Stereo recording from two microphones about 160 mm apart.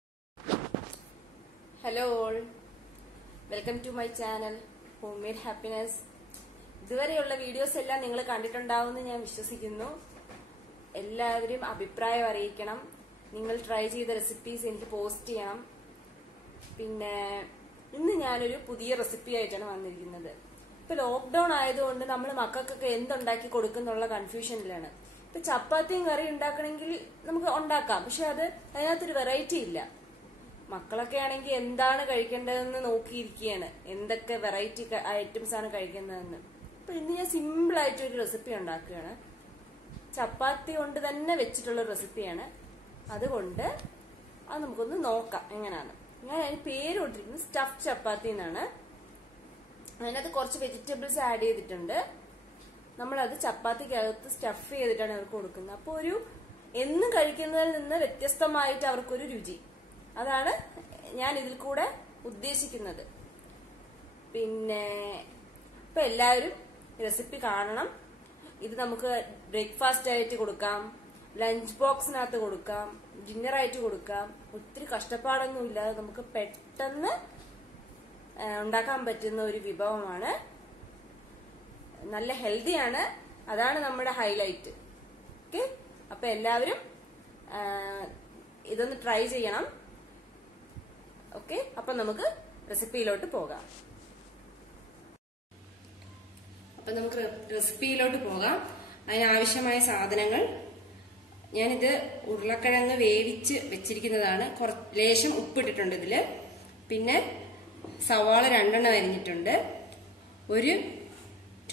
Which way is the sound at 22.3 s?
10° left (ahead or behind).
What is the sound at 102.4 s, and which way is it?
A woman's voice, 80° left.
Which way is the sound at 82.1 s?
15° left (ahead or behind).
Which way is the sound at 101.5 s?
85° left.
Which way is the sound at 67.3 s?
10° left (ahead or behind).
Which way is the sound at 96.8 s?
85° left.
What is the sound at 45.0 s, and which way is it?
A woman's voice, 10° left (ahead or behind).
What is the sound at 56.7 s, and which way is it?
A woman's voice, 15° left (ahead or behind).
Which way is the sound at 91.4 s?
15° left (ahead or behind).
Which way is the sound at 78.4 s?
15° left (ahead or behind).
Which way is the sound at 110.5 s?
90° left.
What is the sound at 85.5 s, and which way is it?
A woman's voice, 15° left (ahead or behind).